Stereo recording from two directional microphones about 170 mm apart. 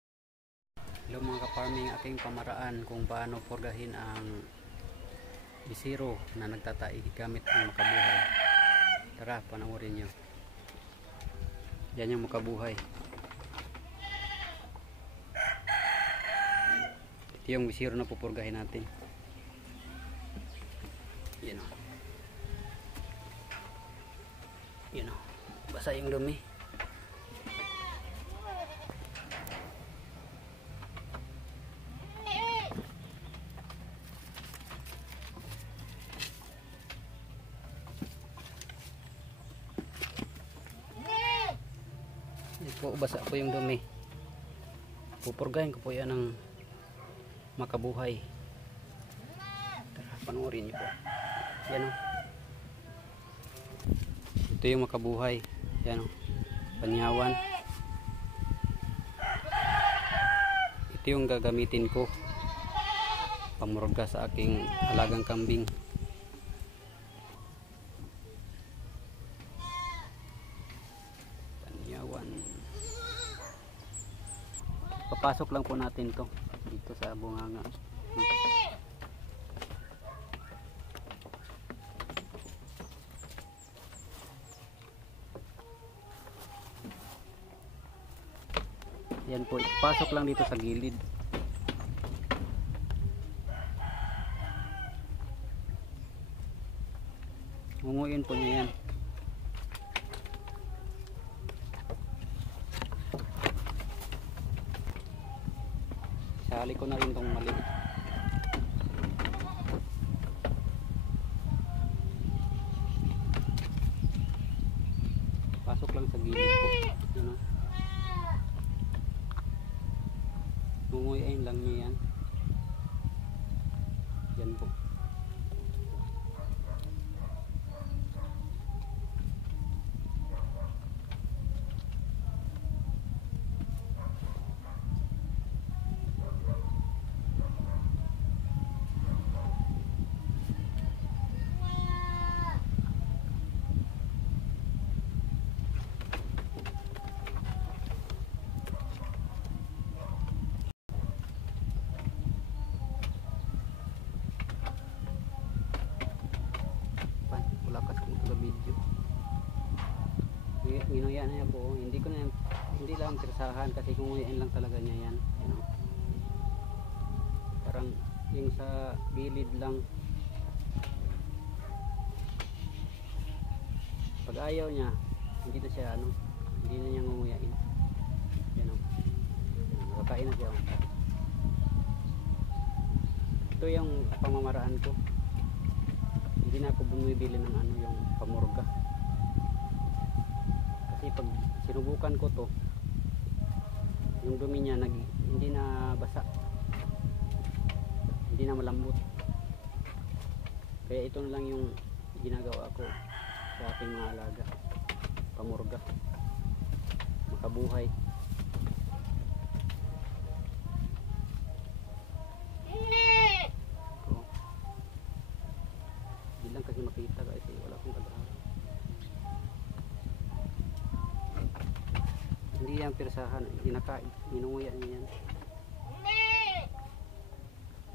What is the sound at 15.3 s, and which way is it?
Chicken, 70° left (ahead or behind).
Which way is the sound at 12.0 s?
5° left (ahead or behind).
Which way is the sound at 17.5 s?
5° left (ahead or behind).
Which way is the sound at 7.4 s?
60° left (ahead or behind).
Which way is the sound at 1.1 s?
Centre (ahead or behind).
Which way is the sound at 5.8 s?
Centre (ahead or behind).